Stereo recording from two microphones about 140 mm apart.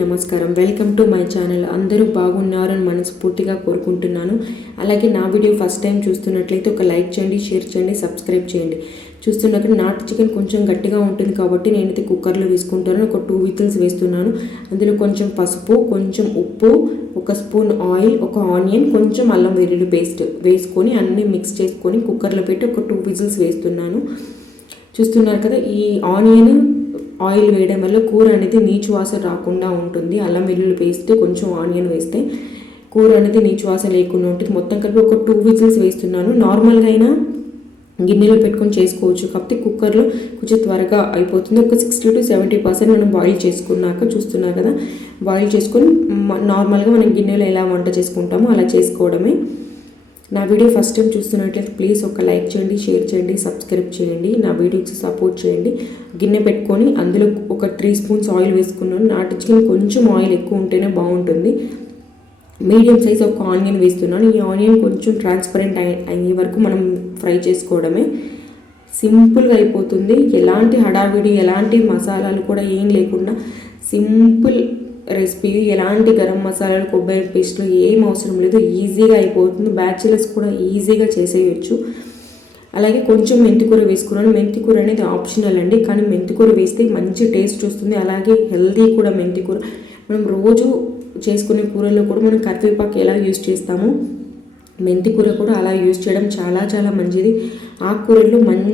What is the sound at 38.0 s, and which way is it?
A woman's voice, 30° left (ahead or behind).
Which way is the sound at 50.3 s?
35° left (ahead or behind).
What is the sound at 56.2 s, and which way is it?
Speech, 35° left (ahead or behind).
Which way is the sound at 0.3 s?
40° left (ahead or behind).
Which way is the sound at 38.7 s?
40° left (ahead or behind).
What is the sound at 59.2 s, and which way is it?
A woman's voice, 35° left (ahead or behind).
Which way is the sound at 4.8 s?
40° left (ahead or behind).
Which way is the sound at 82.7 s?
35° left (ahead or behind).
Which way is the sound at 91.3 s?
35° left (ahead or behind).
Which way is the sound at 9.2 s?
35° left (ahead or behind).